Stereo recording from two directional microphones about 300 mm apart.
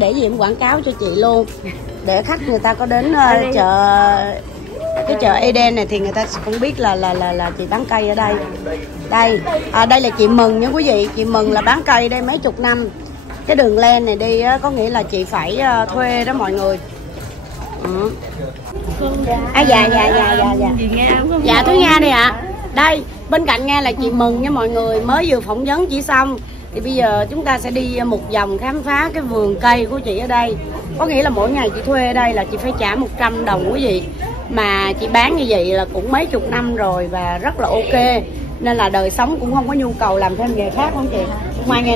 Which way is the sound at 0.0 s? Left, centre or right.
Centre.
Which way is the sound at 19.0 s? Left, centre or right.
Right.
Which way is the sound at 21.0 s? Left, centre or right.
Right.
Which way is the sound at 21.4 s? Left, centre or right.
Centre.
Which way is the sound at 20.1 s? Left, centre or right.
Right.